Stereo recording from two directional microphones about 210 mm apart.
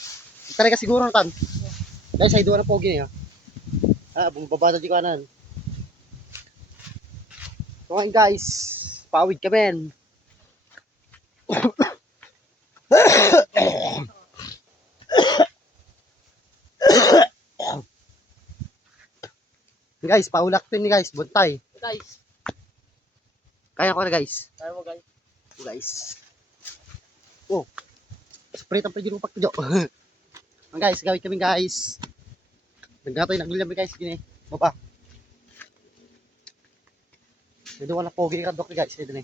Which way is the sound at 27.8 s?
5° right (ahead or behind).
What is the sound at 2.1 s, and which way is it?
Speech, 30° right (ahead or behind).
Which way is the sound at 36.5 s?
5° left (ahead or behind).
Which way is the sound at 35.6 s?
10° left (ahead or behind).